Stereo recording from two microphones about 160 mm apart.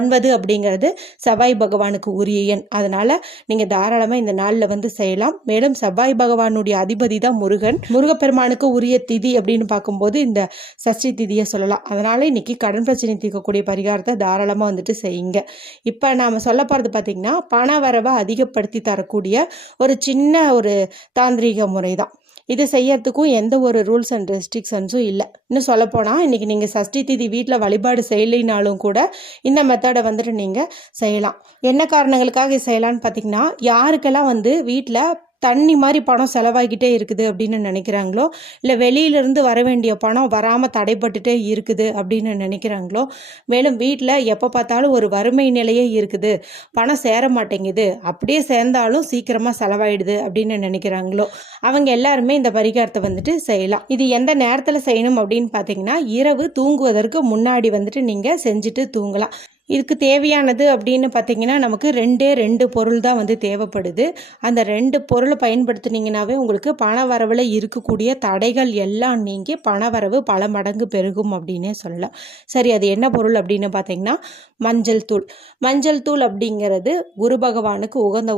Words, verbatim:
ஒன்பது அப்படிங்கிறது செவ்வாய் பகவானுக்கு உரிய எண். அதனால் நீங்கள் தாராளமாக இந்த நாளில் வந்து செய்யலாம். மேலும் செவ்வாய் பகவானுடைய அதிபதி தான் முருகன். முருகப்பெருமானுக்கு உரிய திதி அப்படின்னு பார்க்கும்போது இந்த சஷ்டி திதியை சொல்லலாம். அதனால் இன்றைக்கி கடன் பிரச்சனை தீர்க்கக்கூடிய பரிகாரத்தை தாராளமாக வந்துட்டு செய்யுங்க. இப்போ நாம் சொல்ல போகிறது பார்த்திங்கன்னா பண வரவை அதிகப்படுத்தி தரக்கூடிய ஒரு சின்ன ஒரு தாந்திரிக முறை தான். இது செய்யறதுக்கும் எந்த ஒரு ரூல்ஸ் அண்ட் ரெஸ்ட்ரிக்ஷன்ஸும் இல்லை. இன்னும் சொல்லப்போனால் இன்றைக்கி நீங்கள் சஷ்டி திதி வீட்டில் வழிபாடு செய்யலைனாலும் கூட இந்த மெத்தடை வந்துட்டு நீங்கள் செய்யலாம். என்ன காரணங்களுக்காக செய்யலான்னு பார்த்திங்கன்னா, யாருக்கெல்லாம் வந்து வீட்டில் தண்ணி மாதிரி பணம் செலவாகிக்கிட்டே இருக்குது அப்படின்னு நினைக்கிறாங்களோ, இல்லை வெளியிலேருந்து வர வேண்டிய பணம் வராமல் தடைப்பட்டுட்டே இருக்குது அப்படின்னு நினைக்கிறாங்களோ, மேலும் வீட்டில் எப்போ பார்த்தாலும் ஒரு வறுமை நிலையே இருக்குது, பணம் சேர மாட்டேங்குது, அப்படியே சேர்ந்தாலும் சீக்கிரமாக செலவாயிடுது அப்படின்னு நினைக்கிறாங்களோ, அவங்க எல்லாருமே இந்த பரிகாரத்தை வந்துட்டு செய்யலாம். இது எந்த நேரத்தில் செய்யணும் அப்படின்னு பார்த்தீங்கன்னா, இரவு தூங்குவதற்கு முன்னாடி வந்துட்டு நீங்கள் செஞ்சுட்டு தூங்கலாம். இதுக்கு தேவையானது அப்படின்னு பார்த்தீங்கன்னா நமக்கு ரெண்டே ரெண்டு பொருள் தான் வந்து தேவைப்படுது. அந்த ரெண்டு பொருளை பயன்படுத்தினீங்கன்னாவே உங்களுக்கு பண வரவில் இருக்கக்கூடிய தடைகள் எல்லாம் நீங்கி பண வரவு பல மடங்கு பெருகும் அப்படின்னே சொல்லலாம். சரி, அது என்ன பொருள் அப்படின்னு பார்த்தீங்கன்னா மஞ்சள் தூள். மஞ்சள் தூள் அப்படிங்கிறது குரு பகவானுக்கு உகந்த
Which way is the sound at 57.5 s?
35° right (ahead or behind).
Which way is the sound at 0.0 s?
40° right (ahead or behind).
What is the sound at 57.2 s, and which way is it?
Speech, 45° right (ahead or behind).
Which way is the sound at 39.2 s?
40° right (ahead or behind).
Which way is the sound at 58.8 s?
40° right (ahead or behind).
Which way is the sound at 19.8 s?
35° right (ahead or behind).